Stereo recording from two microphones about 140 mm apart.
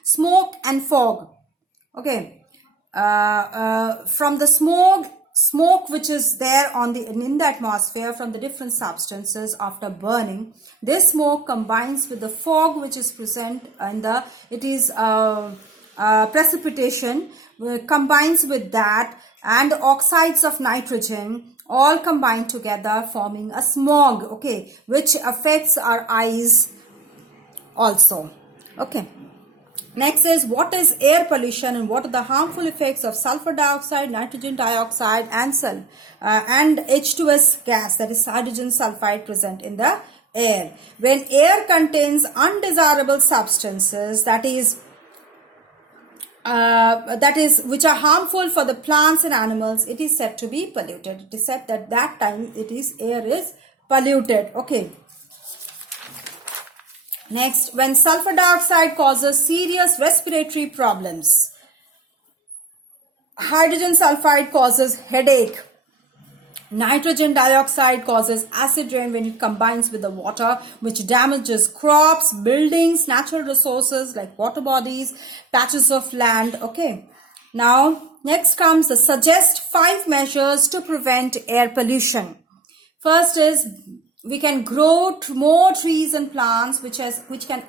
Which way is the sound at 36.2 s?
35° right (ahead or behind).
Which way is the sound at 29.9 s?
40° right (ahead or behind).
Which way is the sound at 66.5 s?
35° right (ahead or behind).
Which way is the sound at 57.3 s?
40° right (ahead or behind).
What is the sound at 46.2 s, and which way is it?
A woman's voice, 35° right (ahead or behind).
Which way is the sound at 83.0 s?
30° right (ahead or behind).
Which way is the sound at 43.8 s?
35° right (ahead or behind).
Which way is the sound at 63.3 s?
30° right (ahead or behind).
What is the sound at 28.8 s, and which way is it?
A woman's voice, 20° right (ahead or behind).